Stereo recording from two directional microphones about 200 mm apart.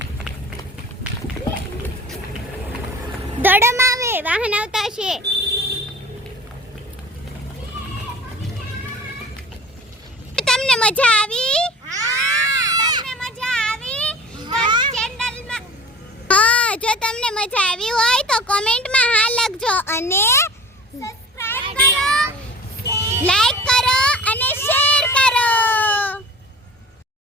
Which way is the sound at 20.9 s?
15° left (ahead or behind).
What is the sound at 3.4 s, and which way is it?
A child's voice, 10° right (ahead or behind).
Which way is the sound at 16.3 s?
5° left (ahead or behind).